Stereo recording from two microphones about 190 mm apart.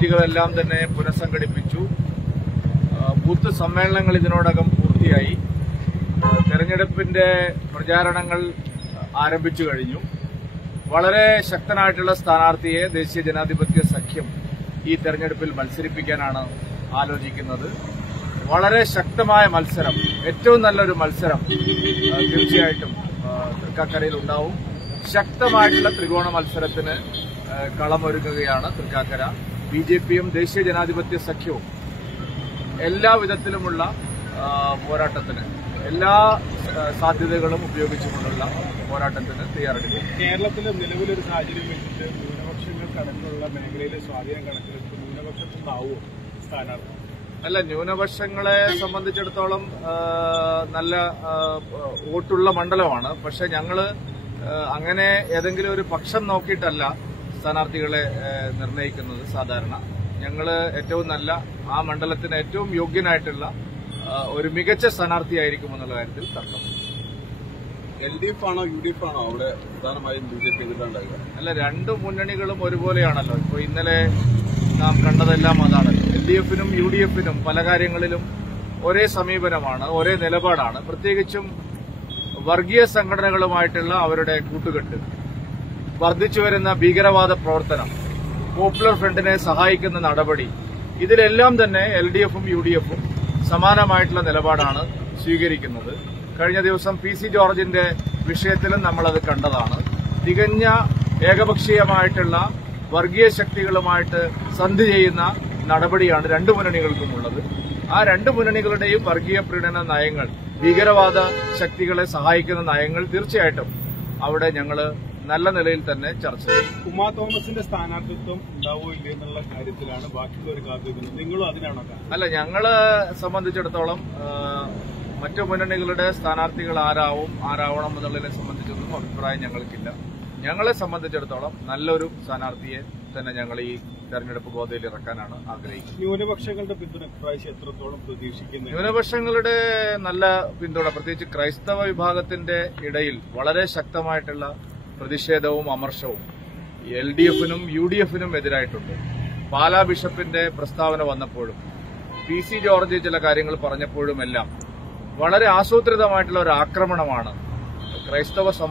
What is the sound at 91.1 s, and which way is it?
A man's voice, 15° left (ahead or behind).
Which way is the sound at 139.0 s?
20° left (ahead or behind).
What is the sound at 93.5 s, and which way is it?
Speech, 20° left (ahead or behind).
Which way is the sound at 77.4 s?
15° left (ahead or behind).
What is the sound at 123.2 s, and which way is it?
Speech, centre (ahead or behind).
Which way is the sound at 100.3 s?
20° left (ahead or behind).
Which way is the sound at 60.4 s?
20° left (ahead or behind).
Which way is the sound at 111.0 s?
20° left (ahead or behind).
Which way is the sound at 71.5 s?
20° left (ahead or behind).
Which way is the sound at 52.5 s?
15° left (ahead or behind).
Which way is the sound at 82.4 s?
20° left (ahead or behind).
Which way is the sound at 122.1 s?
15° left (ahead or behind).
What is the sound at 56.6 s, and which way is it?
A man's voice, 20° left (ahead or behind).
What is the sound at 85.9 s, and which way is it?
Speech, 20° left (ahead or behind).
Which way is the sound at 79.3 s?
10° left (ahead or behind).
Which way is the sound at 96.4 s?
15° left (ahead or behind).